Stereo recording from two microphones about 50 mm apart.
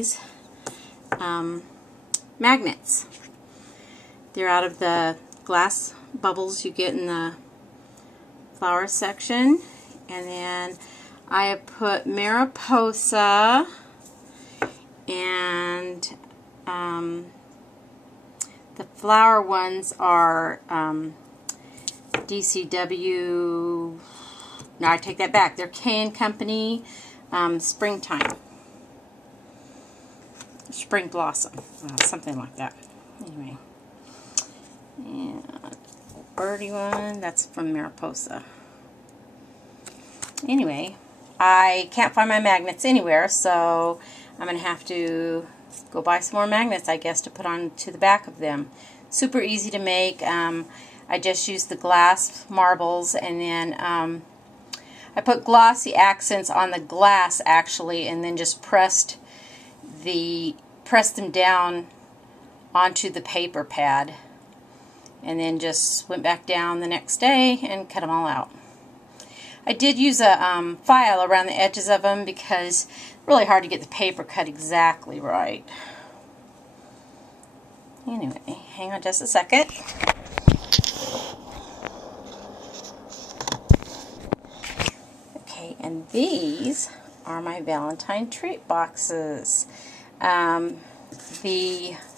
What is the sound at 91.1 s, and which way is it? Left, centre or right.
Speech, centre.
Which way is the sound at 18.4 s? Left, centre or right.
Centre.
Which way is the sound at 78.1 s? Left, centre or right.
Centre.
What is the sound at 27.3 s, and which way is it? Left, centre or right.
A woman's voice, left.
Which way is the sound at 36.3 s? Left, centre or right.
Centre.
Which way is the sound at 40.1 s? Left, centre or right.
Centre.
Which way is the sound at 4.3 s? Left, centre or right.
Left.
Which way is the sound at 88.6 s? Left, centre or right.
Left.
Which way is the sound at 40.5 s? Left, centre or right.
Left.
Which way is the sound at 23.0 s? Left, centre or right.
Centre.